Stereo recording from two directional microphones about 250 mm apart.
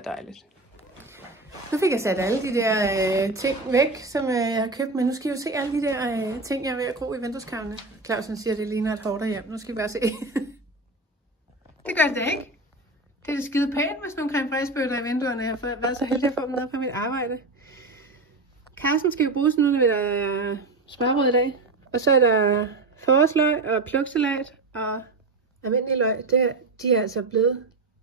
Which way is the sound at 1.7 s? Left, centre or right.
Centre.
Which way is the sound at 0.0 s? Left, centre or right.
Centre.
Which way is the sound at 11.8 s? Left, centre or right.
Centre.